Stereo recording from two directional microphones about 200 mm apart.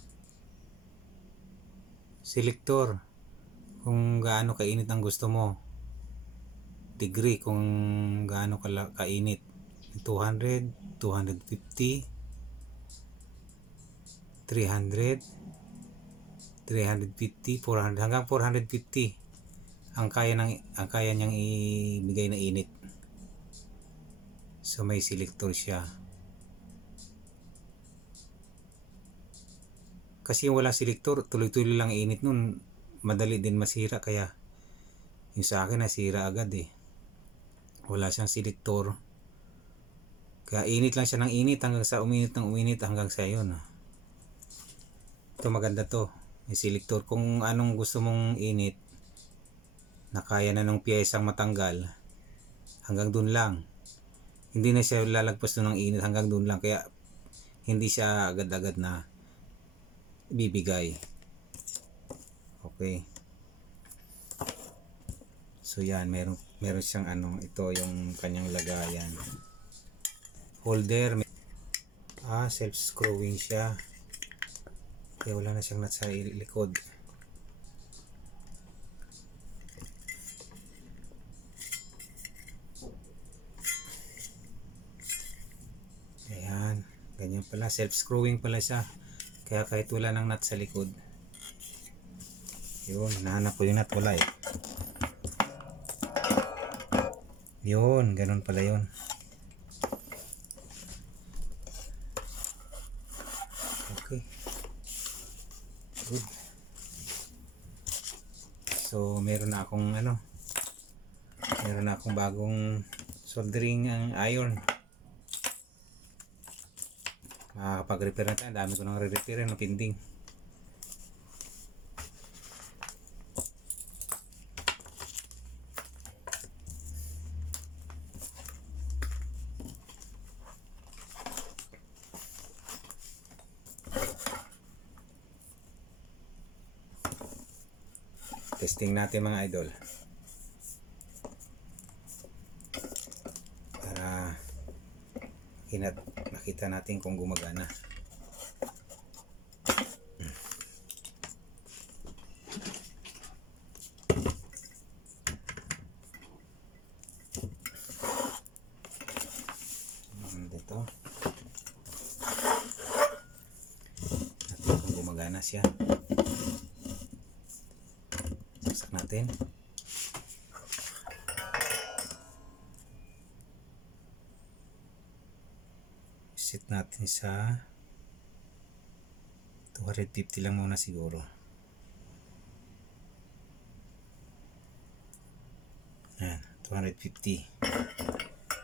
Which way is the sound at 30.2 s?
25° right (ahead or behind).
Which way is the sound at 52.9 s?
25° right (ahead or behind).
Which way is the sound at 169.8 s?
30° right (ahead or behind).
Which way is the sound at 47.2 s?
25° right (ahead or behind).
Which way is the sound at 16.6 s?
25° right (ahead or behind).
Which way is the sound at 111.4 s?
10° left (ahead or behind).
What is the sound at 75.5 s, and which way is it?
Speech, 25° right (ahead or behind).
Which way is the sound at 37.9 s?
25° right (ahead or behind).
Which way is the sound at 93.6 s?
40° right (ahead or behind).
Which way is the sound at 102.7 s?
20° left (ahead or behind).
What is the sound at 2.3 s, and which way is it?
Speech, 25° right (ahead or behind).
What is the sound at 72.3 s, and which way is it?
Speech, 25° right (ahead or behind).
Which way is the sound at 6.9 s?
25° right (ahead or behind).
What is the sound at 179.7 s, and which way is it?
Speech, 45° right (ahead or behind).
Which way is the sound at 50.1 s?
25° right (ahead or behind).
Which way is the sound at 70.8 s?
25° right (ahead or behind).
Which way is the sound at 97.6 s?
50° right (ahead or behind).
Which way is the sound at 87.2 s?
25° right (ahead or behind).